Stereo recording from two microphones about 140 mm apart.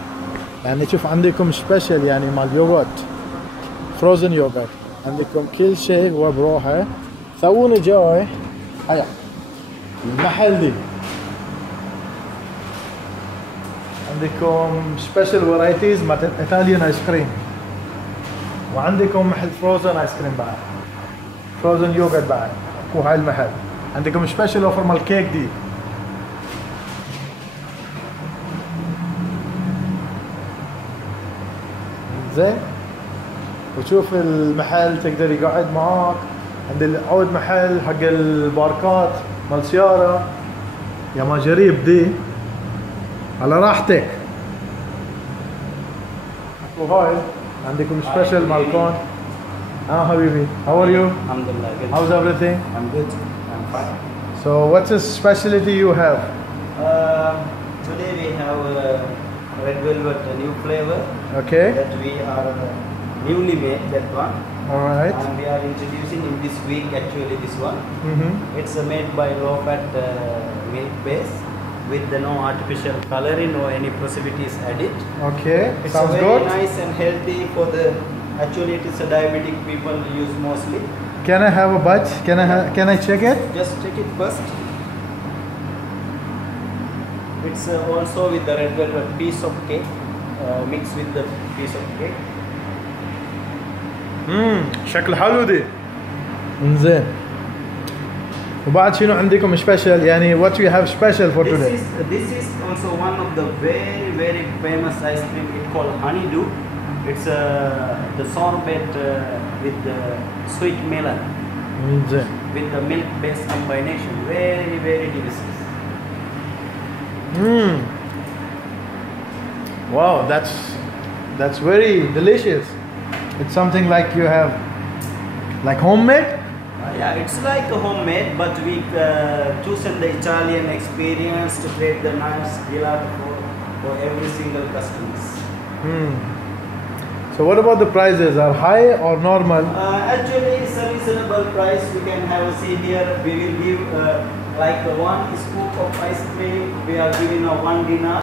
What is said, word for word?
يعني شوف عندكم سبيشل يعني مال يوغورت فروزن يوغورت، عندكم كل شيء هو بروحه. ثوني جوي هيا المحل دي عندكم سبيشل ورايتيز مال ايطاليان ايس كريم، وعندكم محل فروزن ايس كريم بعد، فروزن يوغورت بعد اكو هاي المحل. عندكم سبيشل اوفر مال كيك دي، زين. وشوف المحل تقدر يقعد معاك، عند عود محل حق الباركات مال سيارة يا مجاريب دي على راحتك. وهاي عندكم سبيشل مال كون. اه حبيبي how are you? Alhamdulillah good. How's everything? I'm good. I'm fine. So what's the specialty you have? Uh, today we have uh, red velvet, a new flavor. Okay. That we are uh, newly made that one. All right. And we are introducing in this week actually this one. Mm-hmm. It's uh, made by low fat uh, milk base with the no artificial coloring or any preservatives added. Okay. It's sounds very good. Nice and healthy for the. Actually, it is a diabetic people use mostly. Can I have a bite? Can I ha can I check it? Just check it first. It's uh, also with the red velvet piece of cake, uh, mixed with the piece of cake. امم شكل حلو دي. انزين. وبعد شنو عندكم سبيشال يعني what we have special for this today? Is, this is also one of the very very famous ice cream. It's called honeydew. It's uh, the sorbet uh, with the sweet melon. انزين. With the milk based combination, very very delicious. Mmm. Wow, that's that's very delicious. It's something like you have, like homemade? Uh, yeah, it's like a homemade, but we uh, chosen the Italian experience to create the nice gelato for, for every single customers. Hmm. So what about the prices? Are high or normal? Uh, actually, it's a reasonable price. We can have a see here. We will give uh, like one scoop of ice cream. We are giving a one dinar.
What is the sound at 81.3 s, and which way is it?
Speech, centre (ahead or behind).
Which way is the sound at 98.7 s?
30° left (ahead or behind).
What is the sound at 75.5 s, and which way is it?
Speech, 5° left (ahead or behind).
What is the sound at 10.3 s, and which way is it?
Speech, 40° left (ahead or behind).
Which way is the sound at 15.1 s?
10° left (ahead or behind).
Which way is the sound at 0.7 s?
45° left (ahead or behind).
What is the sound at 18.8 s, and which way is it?
Speech, 15° left (ahead or behind).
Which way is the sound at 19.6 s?
15° right (ahead or behind).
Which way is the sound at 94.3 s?
10° left (ahead or behind).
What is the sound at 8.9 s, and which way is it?
Speech, 35° left (ahead or behind).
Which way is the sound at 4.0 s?
40° left (ahead or behind).